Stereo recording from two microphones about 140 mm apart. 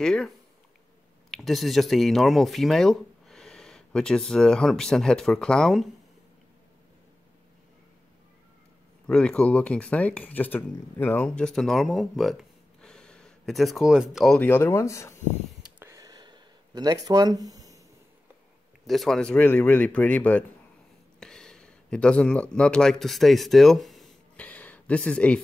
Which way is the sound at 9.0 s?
5° left (ahead or behind).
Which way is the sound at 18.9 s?
Centre (ahead or behind).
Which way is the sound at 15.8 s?
25° right (ahead or behind).